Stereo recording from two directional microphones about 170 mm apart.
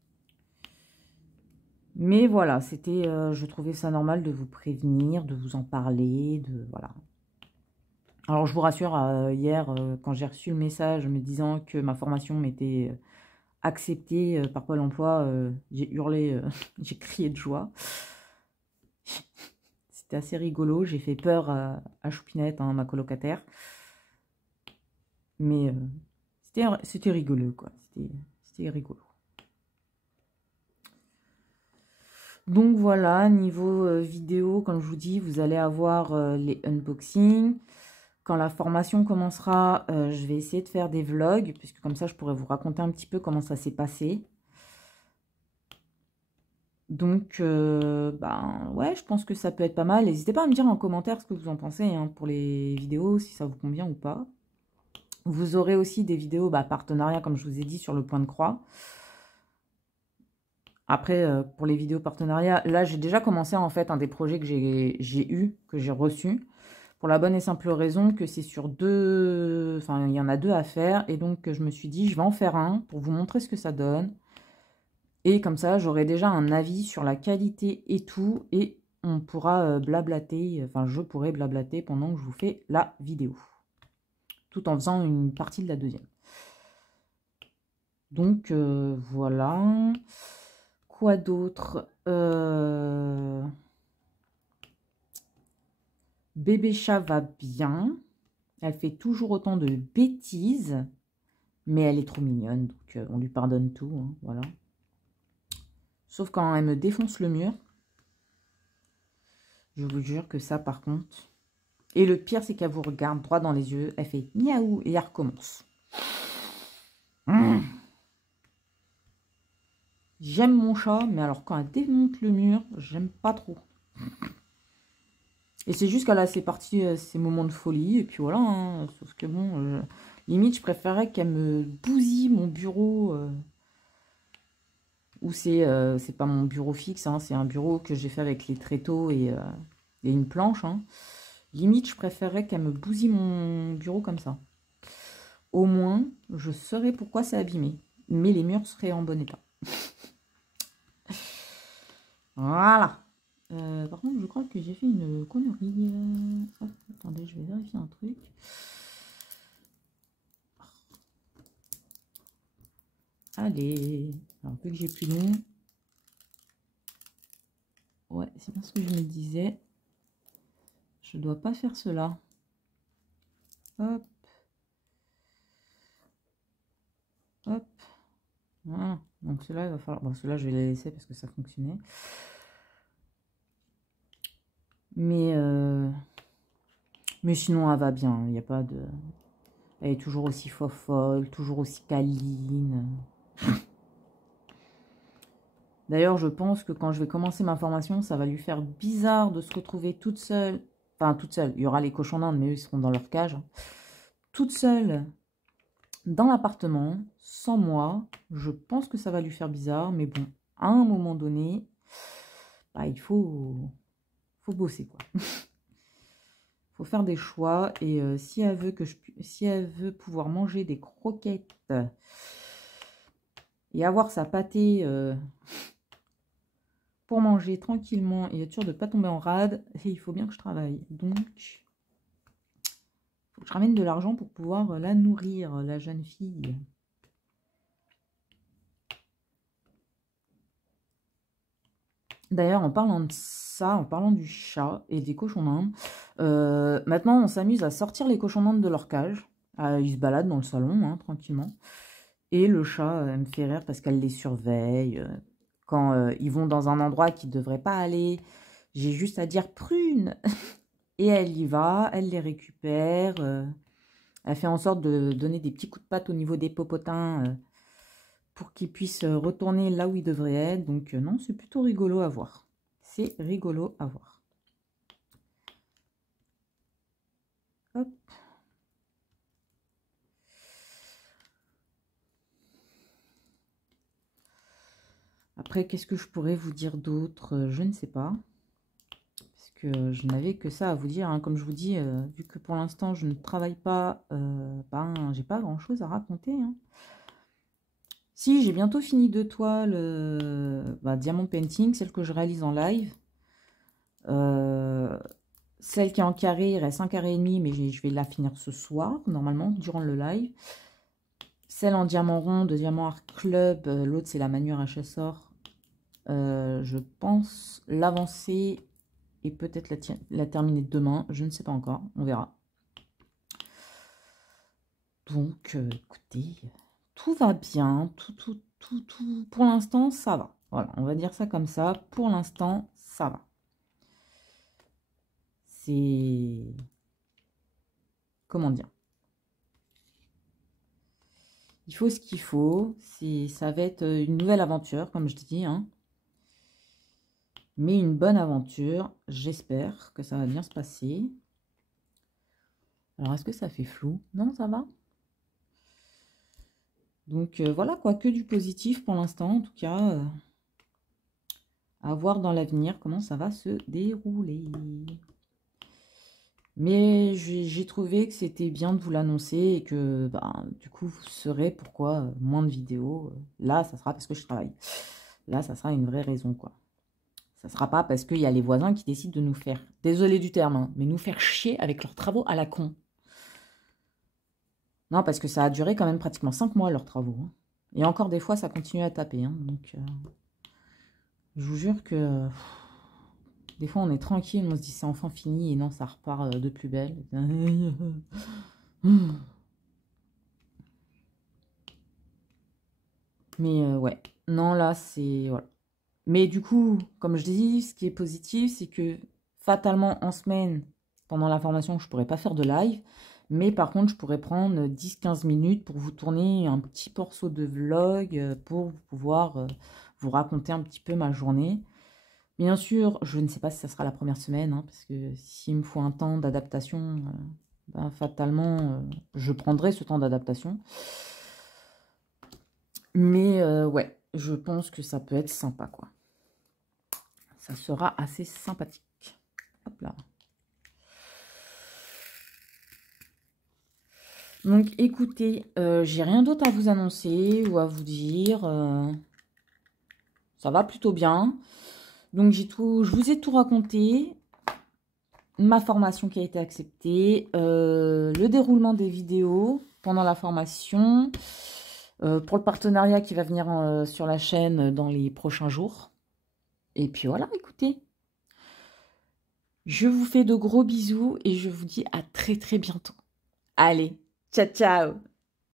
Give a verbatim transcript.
Mais voilà, c'était, euh, je trouvais ça normal de vous prévenir, de vous en parler, de voilà. Alors, je vous rassure, euh, hier, euh, quand j'ai reçu le message me disant que ma formation m'était acceptée euh, par Pôle emploi, euh, j'ai hurlé, euh, j'ai crié de joie. C'était assez rigolo, j'ai fait peur à, à Choupinette, hein, ma colocataire. Mais euh, c'était c'était rigolo, quoi. C'était rigolo. Donc voilà, niveau euh, vidéo, comme je vous dis, vous allez avoir euh, les unboxings. Quand la formation commencera, euh, je vais essayer de faire des vlogs, puisque comme ça, je pourrais vous raconter un petit peu comment ça s'est passé. Donc, euh, ben ouais, je pense que ça peut être pas mal. N'hésitez pas à me dire en commentaire ce que vous en pensez hein, pour les vidéos, si ça vous convient ou pas. Vous aurez aussi des vidéos bah, partenariat, comme je vous ai dit, sur le point de croix. Après, euh, pour les vidéos partenariat, là, j'ai déjà commencé en fait un des projets que j'ai eu, que j'ai reçu. Pour la bonne et simple raison que c'est sur deux... Enfin, il y en a deux à faire. Et donc, je me suis dit, je vais en faire un pour vous montrer ce que ça donne. Et comme ça, j'aurai déjà un avis sur la qualité et tout. Et on pourra blablater, enfin, je pourrai blablater pendant que je vous fais la vidéo. Tout en faisant une partie de la deuxième. Donc, euh, voilà. Quoi d'autre euh... Bébé chat va bien. Elle fait toujours autant de bêtises. Mais elle est trop mignonne. Donc, euh, on lui pardonne tout. Hein, voilà. Sauf quand elle me défonce le mur. Je vous jure que ça, par contre. Et le pire, c'est qu'elle vous regarde droit dans les yeux. Elle fait miaou et elle recommence. Mmh. J'aime mon chat, mais alors quand elle démonte le mur, j'aime pas trop. Et c'est juste qu'elle a ses parties, ses moments de folie. Et puis voilà. Hein. Sauf que bon, euh, limite, je préférais qu'elle me bousille mon bureau. Euh, ou c'est euh, c'est pas mon bureau fixe. Hein, c'est un bureau que j'ai fait avec les tréteaux et, euh, et une planche. Hein. Limite, je préférerais qu'elle me bousille mon bureau comme ça. Au moins, je saurais pourquoi c'est abîmé. Mais les murs seraient en bon état. Voilà. Euh, par contre, je crois que j'ai fait une connerie. Euh... Oh, attendez, je vais vérifier un truc. Allez. Alors, vu que j'ai plus long. Ouais, c'est bien ce que je me disais. Je ne dois pas faire cela. Hop. Hop. Voilà. Donc cela, il va falloir... Bon, cela, je vais les laisser parce que ça fonctionnait. Mais, euh... mais sinon, elle va bien. Il n'y a pas de... Elle est toujours aussi fofolle, toujours aussi câline. D'ailleurs, je pense que quand je vais commencer ma formation, ça va lui faire bizarre de se retrouver toute seule. Enfin, toute seule. Il y aura les cochons d'Inde, mais eux, ils seront dans leur cage. Toute seule dans l'appartement, sans moi. Je pense que ça va lui faire bizarre. Mais bon, à un moment donné, bah, il faut... faut bosser, quoi. Faut faire des choix. Et euh, si elle veut que je, si elle veut pouvoir manger des croquettes et avoir sa pâtée euh, pour manger tranquillement et être sûr de ne pas tomber en rade, il faut bien que je travaille. Donc, il faut que je ramène de l'argent pour pouvoir la nourrir, la jeune fille. D'ailleurs, en parlant de ça, en parlant du chat et des cochons d'Inde, euh, maintenant on s'amuse à sortir les cochons d'Inde de leur cage. Euh, ils se baladent dans le salon, hein, tranquillement. Et le chat euh, me fait rire parce qu'elle les surveille. Euh, quand euh, ils vont dans un endroit qu'ils ne devraient pas aller, j'ai juste à dire prune. Et elle y va, elle les récupère. Euh, elle fait en sorte de donner des petits coups de patte au niveau des popotins euh, pour qu'ils puissent retourner là où ils devraient être. Donc euh, non, c'est plutôt rigolo à voir. C'est rigolo à voir. Hop. Après, qu'est-ce que je pourrais vous dire d'autre? Je ne sais pas. Parce que je n'avais que ça à vous dire. Hein. Comme je vous dis, euh, vu que pour l'instant, je ne travaille pas, euh, ben, j'ai pas grand-chose à raconter. Hein. Si, j'ai bientôt fini deux toiles euh, bah, Diamond Painting, celle que je réalise en live. Euh, celle qui est en carré, il reste un carré et demi, mais je vais la finir ce soir, normalement, durant le live. Celle en diamant rond de Diamant Art Club, euh, l'autre c'est la Manure à Chasseur. Euh, je pense l'avancer et peut-être la, la terminer demain, je ne sais pas encore, on verra. Donc, euh, écoutez, tout va bien, tout, tout, tout, tout, pour l'instant ça va. Voilà, on va dire ça comme ça, pour l'instant ça va. C'est... Comment dire? Il faut ce qu'il faut. Ça va être une nouvelle aventure, comme je dis. Hein. Mais une bonne aventure. J'espère que ça va bien se passer. Alors, est-ce que ça fait flou? Non, ça va. Donc, euh, voilà, quoi. Que du positif pour l'instant. En tout cas, euh, à voir dans l'avenir comment ça va se dérouler. Mais j'ai trouvé que c'était bien de vous l'annoncer et que bah, du coup vous saurez pourquoi moins de vidéos. Là, ça sera parce que je travaille. Là, ça sera une vraie raison, quoi. Ça sera pas parce qu'il y a les voisins qui décident de nous faire, désolé du terme, hein, mais nous faire chier avec leurs travaux à la con. Non, parce que ça a duré quand même pratiquement cinq mois leurs travaux. Hein. Et encore des fois, ça continue à taper. Hein, donc, euh, je vous jure que... Des fois, on est tranquille, on se dit c'est enfin fini, et non, ça repart de plus belle. Mais euh, ouais, non, là, c'est... Voilà. Mais du coup, comme je dis, ce qui est positif, c'est que fatalement, en semaine, pendant la formation, je ne pourrais pas faire de live. Mais par contre, je pourrais prendre dix à quinze minutes pour vous tourner un petit morceau de vlog pour pouvoir euh, vous raconter un petit peu ma journée. Bien sûr, je ne sais pas si ça sera la première semaine, hein, parce que s'il me faut un temps d'adaptation, euh, ben, fatalement, euh, je prendrai ce temps d'adaptation. Mais euh, ouais, je pense que ça peut être sympa, quoi. Ça sera assez sympathique. Hop là. Donc, écoutez, euh, j'ai rien d'autre à vous annoncer ou à vous dire. Euh, ça va plutôt bien. Donc, j'ai tout, je vous ai tout raconté, ma formation qui a été acceptée, euh, le déroulement des vidéos pendant la formation, euh, pour le partenariat qui va venir euh, sur la chaîne dans les prochains jours. Et puis voilà, écoutez, je vous fais de gros bisous et je vous dis à très très bientôt. Allez, ciao ciao!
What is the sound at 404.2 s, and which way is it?
Speech, 25° right (ahead or behind).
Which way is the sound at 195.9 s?
15° right (ahead or behind).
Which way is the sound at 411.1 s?
25° right (ahead or behind).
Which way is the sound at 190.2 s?
20° right (ahead or behind).